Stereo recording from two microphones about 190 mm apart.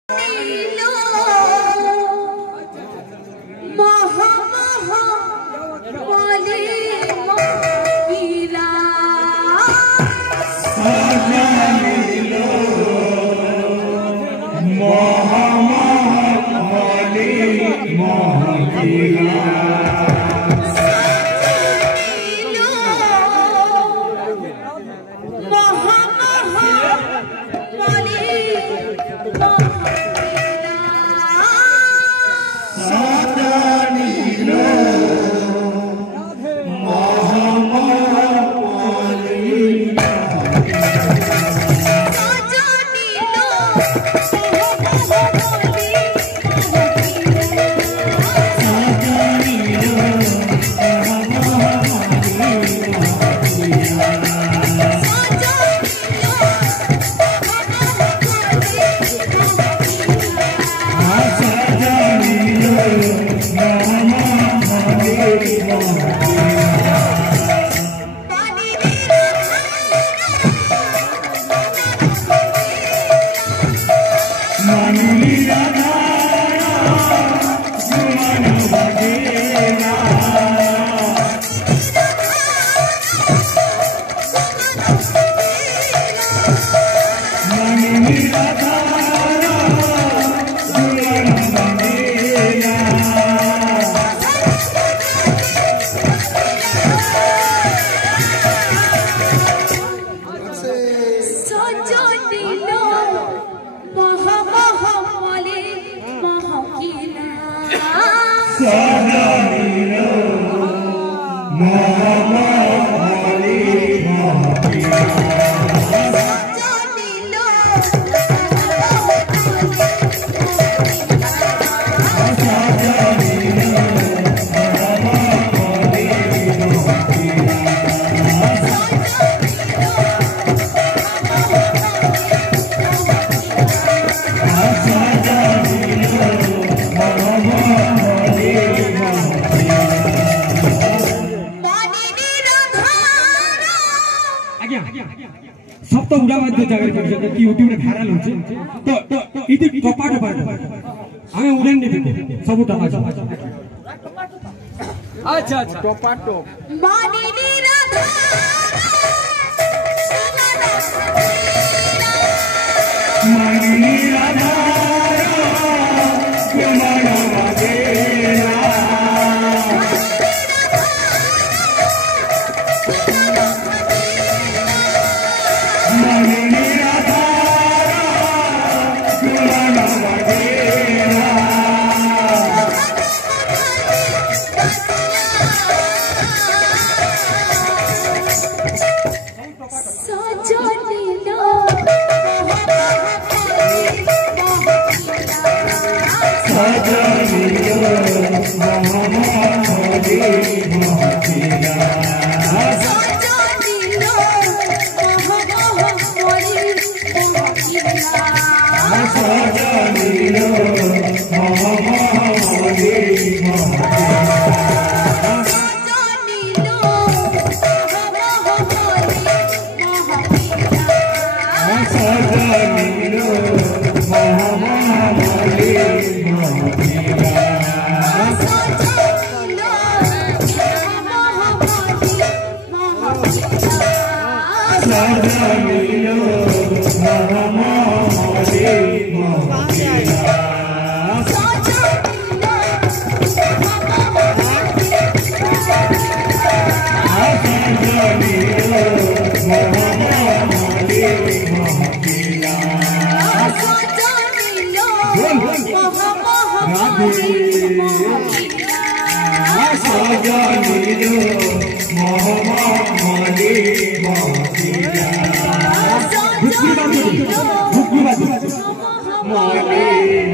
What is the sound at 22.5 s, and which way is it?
Music, 65° right (ahead or behind).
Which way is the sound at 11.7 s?
50° right (ahead or behind).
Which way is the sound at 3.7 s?
50° right (ahead or behind).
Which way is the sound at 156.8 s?
55° right (ahead or behind).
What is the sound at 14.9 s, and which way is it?
Chant, 55° right (ahead or behind).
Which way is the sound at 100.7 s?
60° right (ahead or behind).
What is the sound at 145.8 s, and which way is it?
A man's voice, 55° right (ahead or behind).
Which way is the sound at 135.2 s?
55° right (ahead or behind).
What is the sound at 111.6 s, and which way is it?
Chant, 60° right (ahead or behind).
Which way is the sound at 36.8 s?
55° right (ahead or behind).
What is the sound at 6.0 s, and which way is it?
Chatter, 50° right (ahead or behind).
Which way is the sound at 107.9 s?
60° right (ahead or behind).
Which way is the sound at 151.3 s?
60° right (ahead or behind).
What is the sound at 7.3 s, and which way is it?
Music, 50° right (ahead or behind).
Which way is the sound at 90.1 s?
60° right (ahead or behind).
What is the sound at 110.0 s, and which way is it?
Chant, 60° right (ahead or behind).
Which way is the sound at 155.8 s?
55° left (ahead or behind).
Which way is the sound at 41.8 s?
60° right (ahead or behind).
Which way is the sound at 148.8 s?
55° right (ahead or behind).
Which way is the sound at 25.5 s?
60° right (ahead or behind).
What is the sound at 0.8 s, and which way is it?
Music, 50° right (ahead or behind).